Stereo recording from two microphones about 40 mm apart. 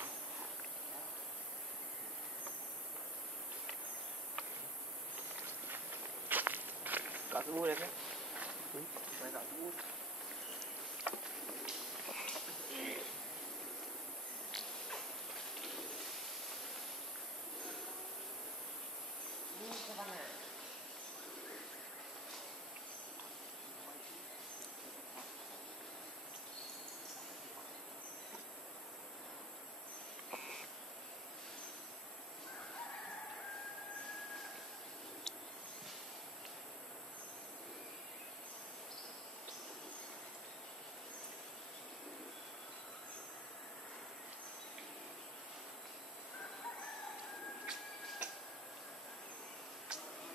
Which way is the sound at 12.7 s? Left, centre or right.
Centre.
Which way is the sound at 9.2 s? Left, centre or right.
Right.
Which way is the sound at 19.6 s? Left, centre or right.
Centre.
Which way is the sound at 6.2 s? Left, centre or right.
Right.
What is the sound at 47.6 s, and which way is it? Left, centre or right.
Train, right.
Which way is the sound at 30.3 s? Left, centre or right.
Centre.